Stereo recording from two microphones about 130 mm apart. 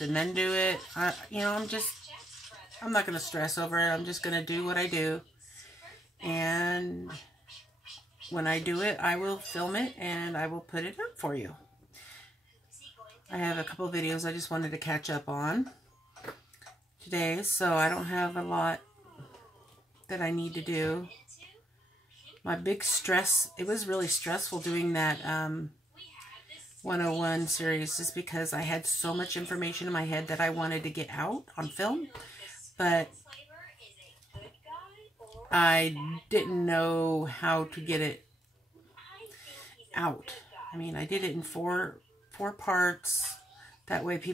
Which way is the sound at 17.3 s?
15° left (ahead or behind).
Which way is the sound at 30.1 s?
20° left (ahead or behind).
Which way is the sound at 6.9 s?
Centre (ahead or behind).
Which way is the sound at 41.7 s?
5° left (ahead or behind).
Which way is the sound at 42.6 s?
15° left (ahead or behind).